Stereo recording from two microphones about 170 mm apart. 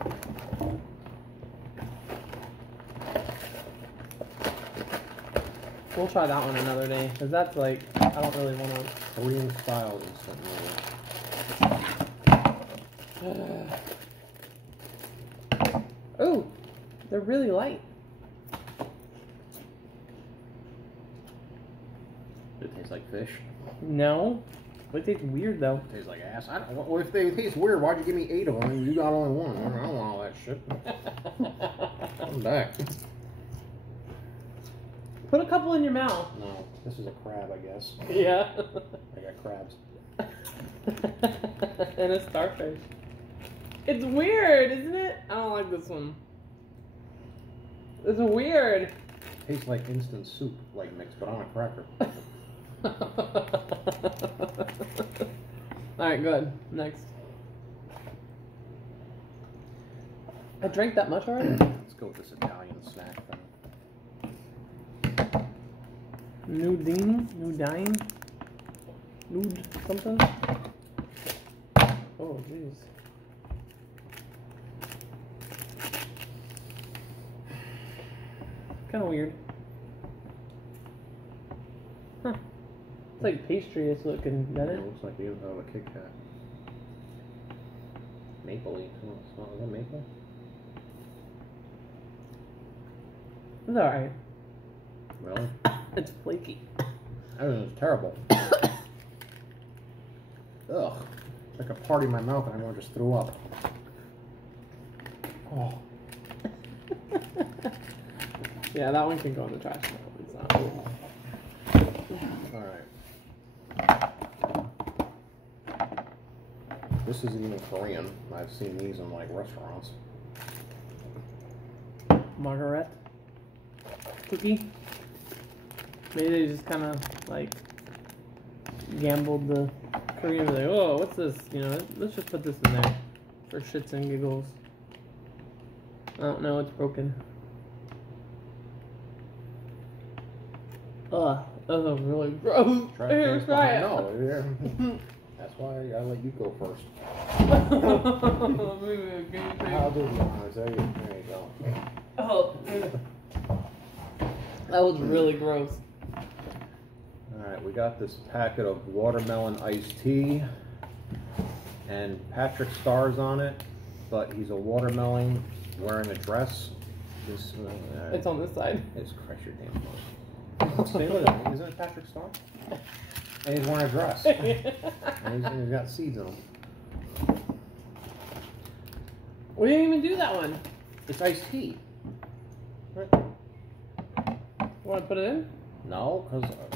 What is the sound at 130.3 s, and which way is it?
Speech, 20° left (ahead or behind).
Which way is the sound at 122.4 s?
20° left (ahead or behind).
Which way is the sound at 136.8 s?
20° left (ahead or behind).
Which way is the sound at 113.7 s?
45° left (ahead or behind).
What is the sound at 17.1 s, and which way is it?
Speech, 25° left (ahead or behind).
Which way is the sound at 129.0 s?
15° left (ahead or behind).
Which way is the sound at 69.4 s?
10° left (ahead or behind).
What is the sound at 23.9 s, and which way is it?
A woman's voice, 25° left (ahead or behind).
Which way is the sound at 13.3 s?
25° left (ahead or behind).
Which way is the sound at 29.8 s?
10° right (ahead or behind).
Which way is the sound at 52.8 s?
15° left (ahead or behind).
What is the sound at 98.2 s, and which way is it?
Cough, 25° left (ahead or behind).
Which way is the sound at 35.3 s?
15° left (ahead or behind).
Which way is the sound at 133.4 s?
20° left (ahead or behind).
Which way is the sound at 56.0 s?
15° left (ahead or behind).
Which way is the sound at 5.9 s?
20° left (ahead or behind).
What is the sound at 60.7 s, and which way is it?
Speech, 25° left (ahead or behind).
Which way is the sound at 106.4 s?
15° left (ahead or behind).